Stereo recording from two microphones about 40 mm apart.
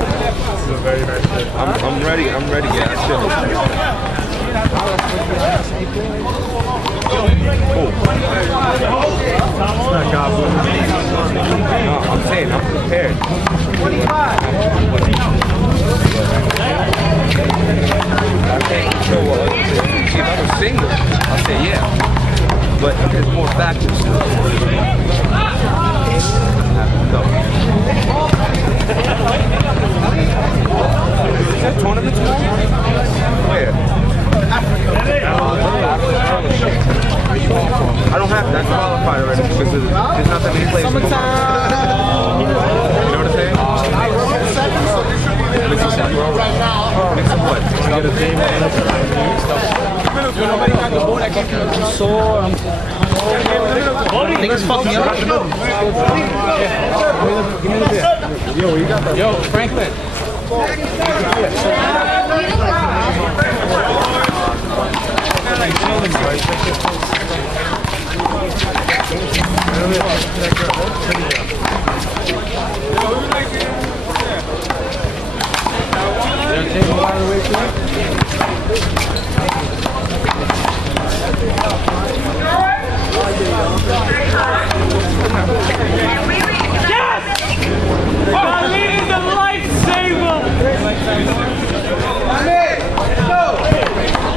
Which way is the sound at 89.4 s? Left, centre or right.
Left.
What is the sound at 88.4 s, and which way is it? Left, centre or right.
Music, left.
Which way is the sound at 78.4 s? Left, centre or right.
Centre.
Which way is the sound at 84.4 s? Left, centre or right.
Left.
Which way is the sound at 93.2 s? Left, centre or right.
Centre.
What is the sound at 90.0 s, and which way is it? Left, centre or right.
Vehicle, left.